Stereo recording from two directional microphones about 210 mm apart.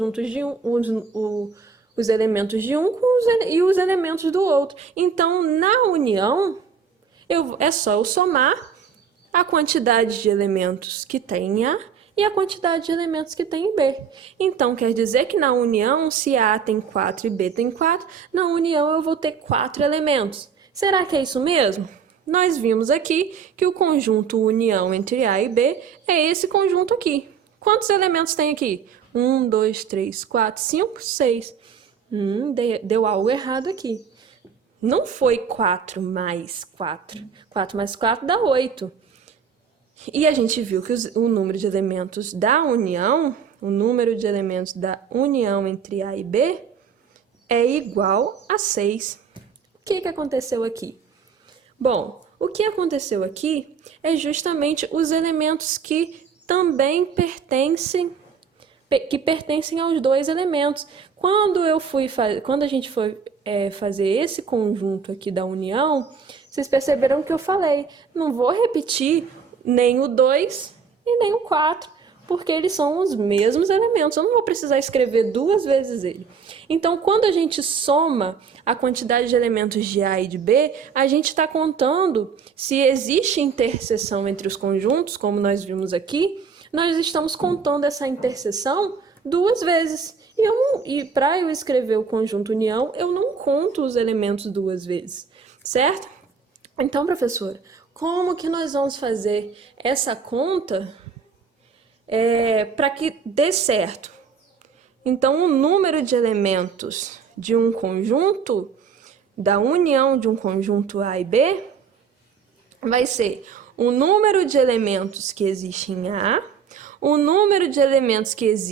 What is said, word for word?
de um, os, o, os elementos de um com os, e os elementos do outro. Então, na união, eu, é só eu somar a quantidade de elementos que tem em A e a quantidade de elementos que tem em B. Então, quer dizer que na união, se A tem quatro e B tem quatro, na união eu vou ter quatro elementos. Será que é isso mesmo? Nós vimos aqui que o conjunto união entre A e B é esse conjunto aqui. Quantos elementos tem aqui? um, dois, três, quatro, cinco, seis. Hum, deu algo errado aqui. Não foi quatro mais quatro. quatro mais quatro dá oito. E a gente viu que os, o número de elementos da união, o número de elementos da união entre A e B é igual a seis. O que que aconteceu aqui? Bom, o que aconteceu aqui é justamente os elementos que também pertencem que pertencem aos dois elementos. Quando eu fui fazer, quando a gente foi é, fazer esse conjunto aqui da união, vocês perceberam que eu falei, não vou repetir nem o dois e nem o quatro, porque eles são os mesmos elementos. Eu não vou precisar escrever duas vezes ele. Então, quando a gente soma a quantidade de elementos de A e de B, a gente está contando se existe interseção entre os conjuntos, como nós vimos aqui, nós estamos contando essa interseção duas vezes. E, eu não, e para eu escrever o conjunto união, eu não conto os elementos duas vezes, certo? Então, professora, como que nós vamos fazer essa conta é, para que dê certo? Então, o número de elementos de um conjunto, da união de um conjunto A e B, vai ser o número de elementos que existem em A, o número de elementos que existem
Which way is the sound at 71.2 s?
20° right (ahead or behind).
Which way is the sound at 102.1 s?
25° right (ahead or behind).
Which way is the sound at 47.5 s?
35° right (ahead or behind).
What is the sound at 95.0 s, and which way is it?
A woman's voice, 20° right (ahead or behind).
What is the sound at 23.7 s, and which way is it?
A woman's voice, 45° right (ahead or behind).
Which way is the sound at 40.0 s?
30° right (ahead or behind).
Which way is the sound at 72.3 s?
20° right (ahead or behind).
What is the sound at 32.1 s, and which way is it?
A woman's voice, 20° right (ahead or behind).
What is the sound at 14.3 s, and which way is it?
A woman's voice, 35° right (ahead or behind).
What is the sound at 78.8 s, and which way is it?
A woman's voice, 40° right (ahead or behind).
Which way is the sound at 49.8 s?
15° right (ahead or behind).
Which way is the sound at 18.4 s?
25° right (ahead or behind).